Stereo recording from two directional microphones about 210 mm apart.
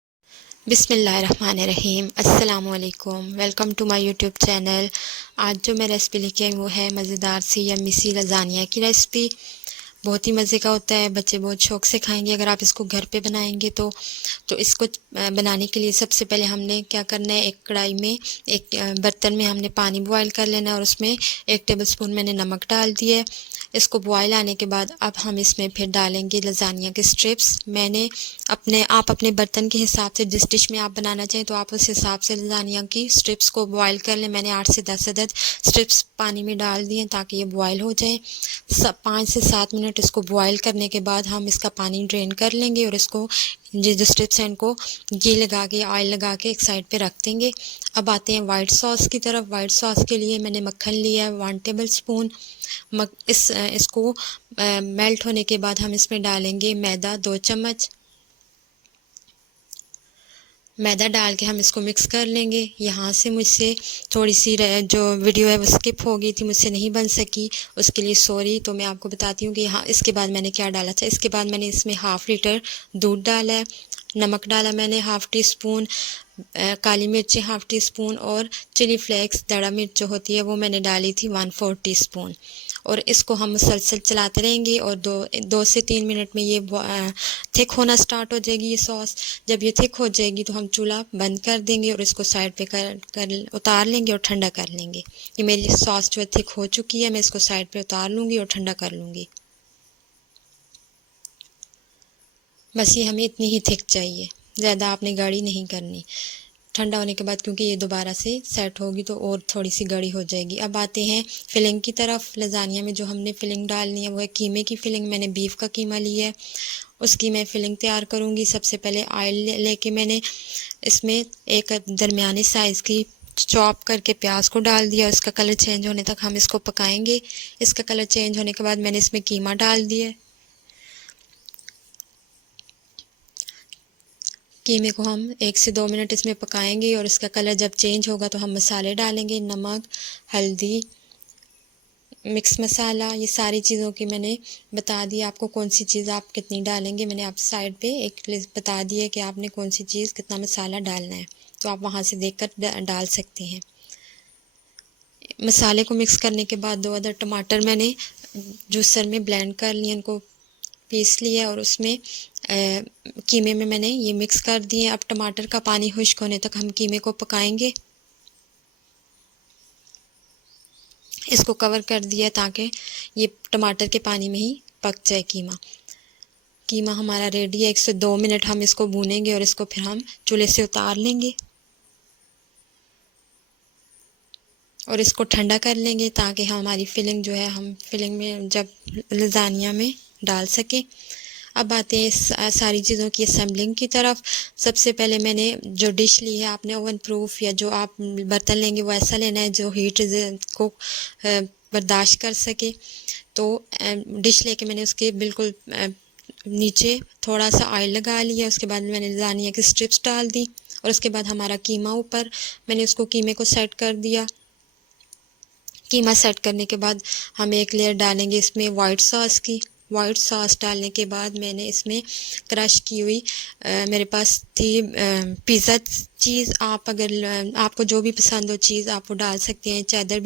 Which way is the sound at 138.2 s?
35° right (ahead or behind).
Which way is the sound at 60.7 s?
45° right (ahead or behind).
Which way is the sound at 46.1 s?
40° right (ahead or behind).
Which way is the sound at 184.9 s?
35° right (ahead or behind).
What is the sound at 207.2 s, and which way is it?
A woman's voice, 35° right (ahead or behind).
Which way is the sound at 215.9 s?
45° right (ahead or behind).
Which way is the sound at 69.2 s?
40° right (ahead or behind).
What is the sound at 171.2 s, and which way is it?
Speech, 45° right (ahead or behind).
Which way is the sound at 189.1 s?
50° right (ahead or behind).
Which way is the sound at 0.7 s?
45° right (ahead or behind).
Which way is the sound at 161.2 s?
35° right (ahead or behind).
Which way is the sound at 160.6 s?
35° right (ahead or behind).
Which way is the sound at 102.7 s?
35° right (ahead or behind).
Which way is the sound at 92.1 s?
35° right (ahead or behind).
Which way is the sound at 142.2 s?
25° right (ahead or behind).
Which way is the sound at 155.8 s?
30° right (ahead or behind).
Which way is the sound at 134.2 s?
35° right (ahead or behind).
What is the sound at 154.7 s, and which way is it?
Clicking, 30° right (ahead or behind).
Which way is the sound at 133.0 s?
45° right (ahead or behind).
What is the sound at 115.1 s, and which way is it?
Speech, 35° right (ahead or behind).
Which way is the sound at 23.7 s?
40° right (ahead or behind).